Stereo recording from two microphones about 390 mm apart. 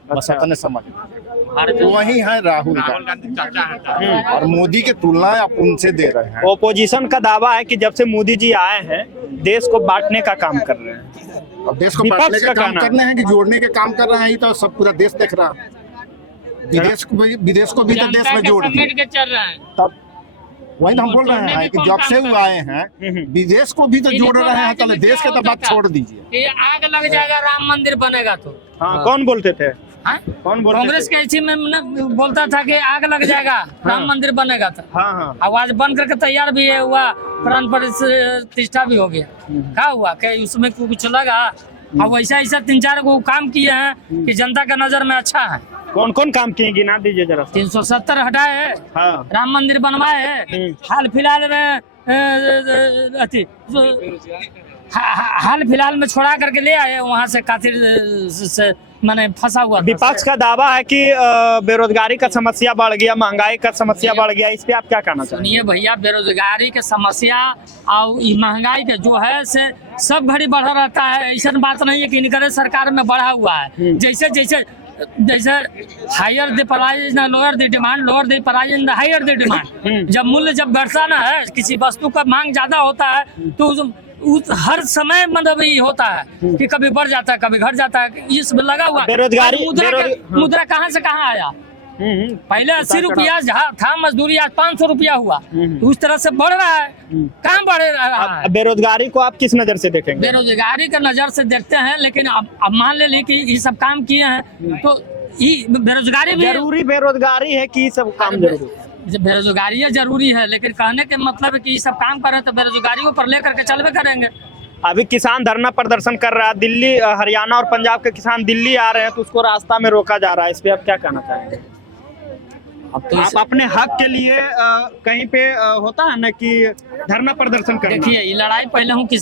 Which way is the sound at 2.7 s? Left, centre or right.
Right.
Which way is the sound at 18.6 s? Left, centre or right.
Right.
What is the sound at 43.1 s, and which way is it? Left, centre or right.
Speech, right.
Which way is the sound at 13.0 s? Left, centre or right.
Right.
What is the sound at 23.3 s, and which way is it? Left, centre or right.
Speech, right.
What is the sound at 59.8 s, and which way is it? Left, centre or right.
Speech, centre.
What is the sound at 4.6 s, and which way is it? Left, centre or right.
Speech, right.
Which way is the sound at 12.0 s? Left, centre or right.
Right.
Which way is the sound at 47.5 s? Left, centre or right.
Right.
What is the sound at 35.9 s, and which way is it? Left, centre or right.
Speech, right.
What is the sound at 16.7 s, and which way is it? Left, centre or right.
Speech, right.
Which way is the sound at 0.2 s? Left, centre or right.
Right.